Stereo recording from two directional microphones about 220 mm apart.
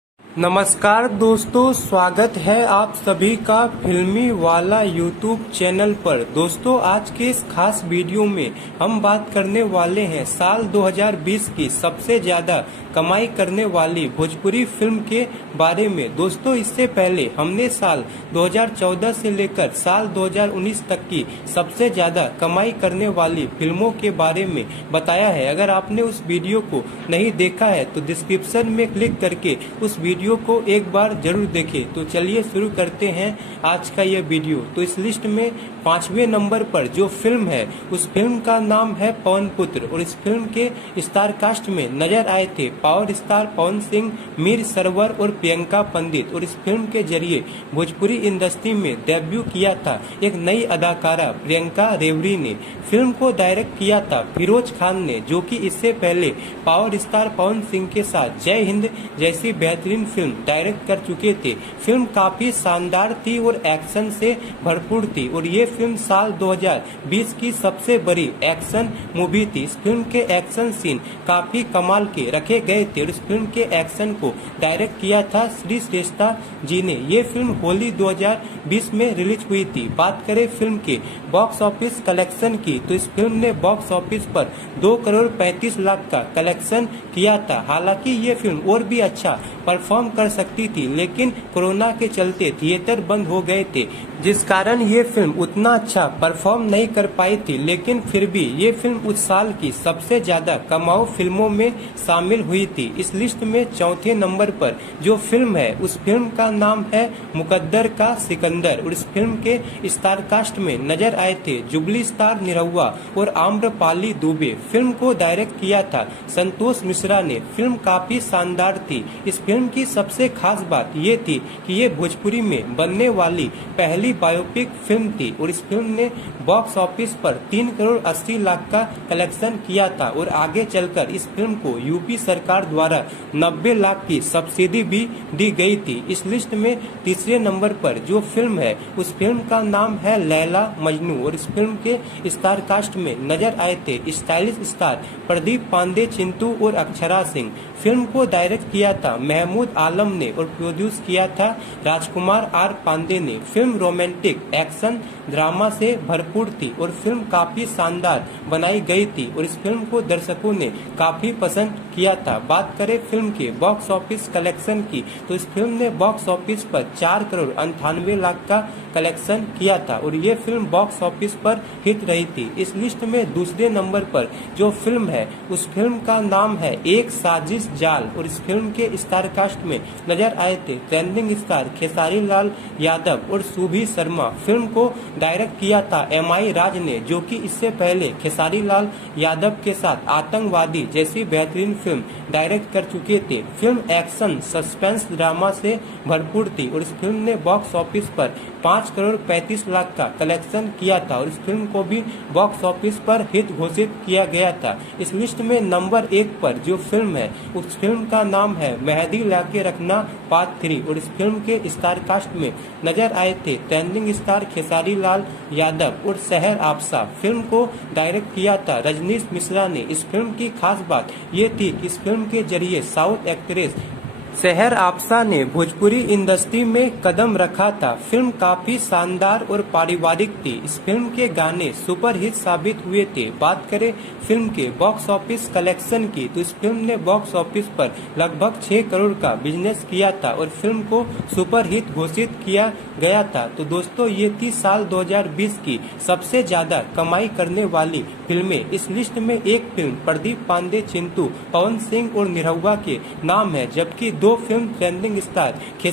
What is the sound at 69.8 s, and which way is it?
Speech, 25° left (ahead or behind).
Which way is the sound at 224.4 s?
Centre (ahead or behind).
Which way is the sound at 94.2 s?
5° right (ahead or behind).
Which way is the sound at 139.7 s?
30° left (ahead or behind).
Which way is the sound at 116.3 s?
25° left (ahead or behind).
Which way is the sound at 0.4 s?
Centre (ahead or behind).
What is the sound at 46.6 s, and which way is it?
A man's voice, 25° left (ahead or behind).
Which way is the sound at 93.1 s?
25° left (ahead or behind).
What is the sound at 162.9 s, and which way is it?
Speech, 25° left (ahead or behind).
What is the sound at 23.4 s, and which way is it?
A man's voice, 30° left (ahead or behind).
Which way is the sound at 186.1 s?
30° left (ahead or behind).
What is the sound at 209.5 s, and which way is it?
Speech, 25° left (ahead or behind).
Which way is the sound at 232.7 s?
25° left (ahead or behind).